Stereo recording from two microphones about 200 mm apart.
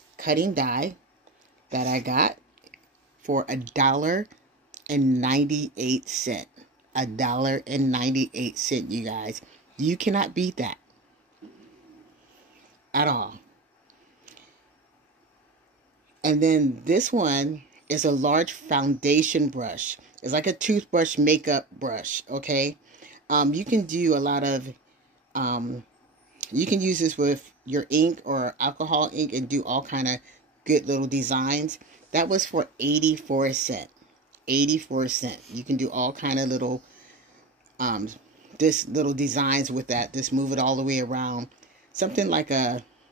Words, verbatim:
cutting die that I got for a dollar and ninety-eight cents. A dollar and ninety-eight cents, you guys. You cannot beat that at all. And then this one is a large foundation brush. It's like a toothbrush makeup brush, okay? Um, you can do a lot of, um, you can use this with your ink or alcohol ink and do all kind of good little designs. That was for eighty-four cents. eighty-four cents. You can do all kind of little, um, this little designs with that. Just move it all the way around. Something like a,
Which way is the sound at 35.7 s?
40° right (ahead or behind).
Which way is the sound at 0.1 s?
45° right (ahead or behind).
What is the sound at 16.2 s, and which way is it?
Speech, 40° right (ahead or behind).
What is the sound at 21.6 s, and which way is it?
Speech, 40° right (ahead or behind).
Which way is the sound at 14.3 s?
40° right (ahead or behind).